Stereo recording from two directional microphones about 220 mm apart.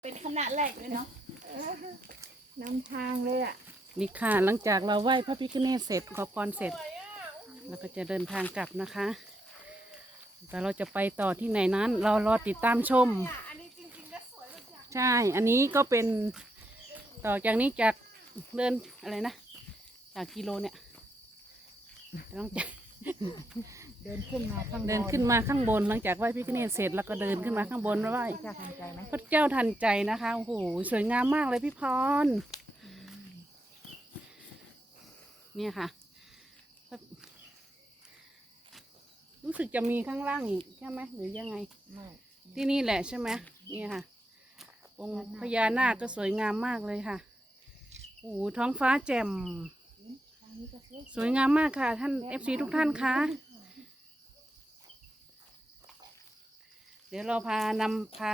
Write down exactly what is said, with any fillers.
เป็นคณะแรกเลยเนาะนำทางเลยอ่ะนี่ค่ะหลังจากเราไหว้พระพิฆเนศเสร็จขอพรเสร็จเราก็จะเดินทางกลับนะคะแต่เราจะไปต่อที่ไหนนั้นเรารอติดตามชมใช่อันนี้ก็เป็นต่อจากนี้จากเดินอะไรนะจากกิโลเนี่ยต้องจากเดินขึ้นมาข้างบนเดินขึ้นมาข้างบนหลังจากไหว้พระพิฆเนศเสร็จแล้วก็เดินขึ้นมาข้างบนไหว้พระเจ้าทันใจไหมพระเจ้าทันใจนะคะโอ้โหสวยงามมากเลยพี่พรเนี่ยค่ะรู้สึกจะมีข้างล่างอีกใช่ไหมหรือยังไงที่นี่แหละใช่ไหมนี่ค่ะองค์พญานาคก็สวยงามมากเลยค่ะโอ้ท้องฟ้าแจ่มสวยงามมากค่ะท่านเอฟซีทุกท่านคะเดี๋ยวเราพานำพา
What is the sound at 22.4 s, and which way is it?
Speech, 5° right (ahead or behind).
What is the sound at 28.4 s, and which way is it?
Speech, 10° left (ahead or behind).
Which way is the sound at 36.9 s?
Centre (ahead or behind).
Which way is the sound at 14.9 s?
15° right (ahead or behind).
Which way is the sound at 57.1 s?
5° right (ahead or behind).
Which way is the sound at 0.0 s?
30° right (ahead or behind).